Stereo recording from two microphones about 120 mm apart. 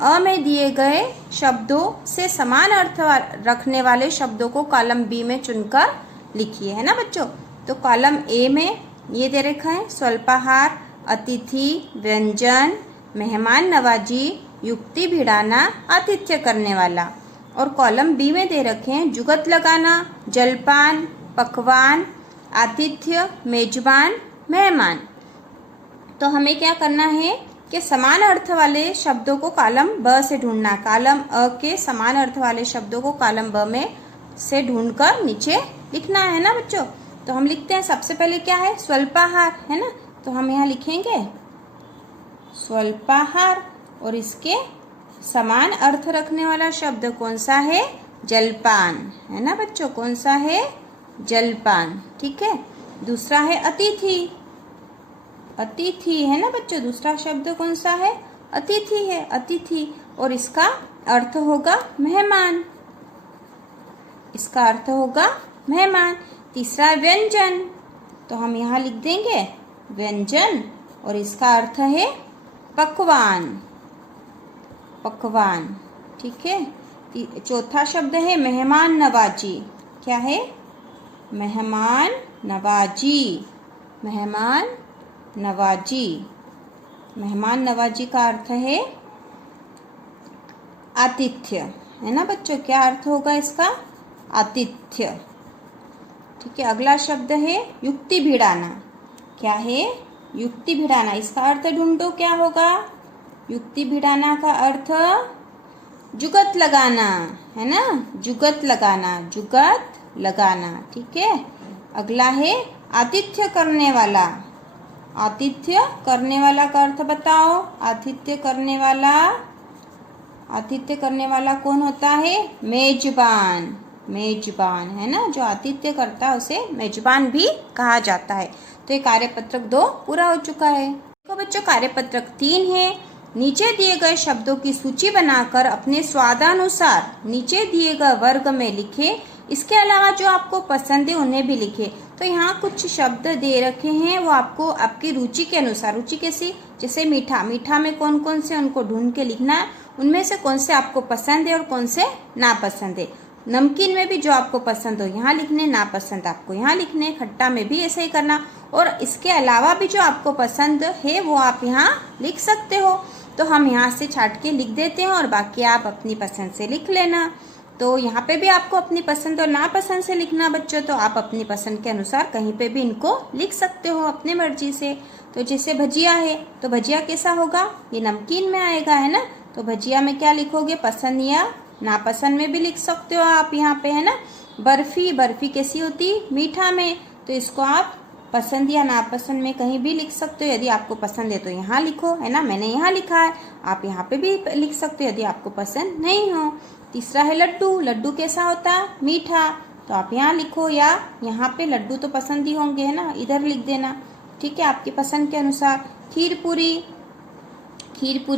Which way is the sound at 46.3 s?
30° right (ahead or behind).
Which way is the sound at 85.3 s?
45° right (ahead or behind).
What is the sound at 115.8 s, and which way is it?
A woman's voice, 40° right (ahead or behind).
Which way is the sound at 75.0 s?
35° right (ahead or behind).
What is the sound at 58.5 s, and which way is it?
A woman's voice, 25° right (ahead or behind).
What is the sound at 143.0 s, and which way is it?
A woman's voice, 35° right (ahead or behind).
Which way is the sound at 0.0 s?
25° right (ahead or behind).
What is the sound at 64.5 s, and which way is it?
A woman's voice, 35° right (ahead or behind).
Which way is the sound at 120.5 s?
45° right (ahead or behind).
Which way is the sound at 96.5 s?
30° right (ahead or behind).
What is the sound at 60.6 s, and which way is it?
A woman's voice, 40° right (ahead or behind).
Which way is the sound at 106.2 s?
35° right (ahead or behind).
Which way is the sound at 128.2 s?
25° right (ahead or behind).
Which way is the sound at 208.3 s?
40° right (ahead or behind).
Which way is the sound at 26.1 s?
35° right (ahead or behind).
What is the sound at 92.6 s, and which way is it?
A woman's voice, 40° right (ahead or behind).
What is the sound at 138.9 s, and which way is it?
A woman's voice, 25° right (ahead or behind).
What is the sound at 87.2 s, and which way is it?
A woman's voice, 40° right (ahead or behind).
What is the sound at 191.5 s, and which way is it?
A woman's voice, 25° right (ahead or behind).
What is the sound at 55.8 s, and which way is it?
A woman's voice, 40° right (ahead or behind).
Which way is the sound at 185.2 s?
30° right (ahead or behind).